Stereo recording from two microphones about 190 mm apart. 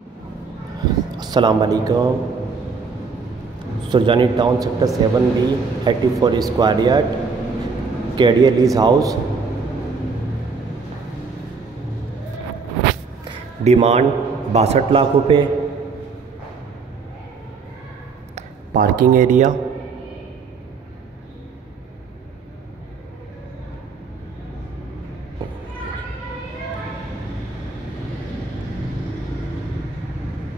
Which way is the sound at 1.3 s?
25° right (ahead or behind).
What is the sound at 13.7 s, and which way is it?
A man's voice, 35° right (ahead or behind).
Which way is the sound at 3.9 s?
25° right (ahead or behind).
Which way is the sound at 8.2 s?
25° right (ahead or behind).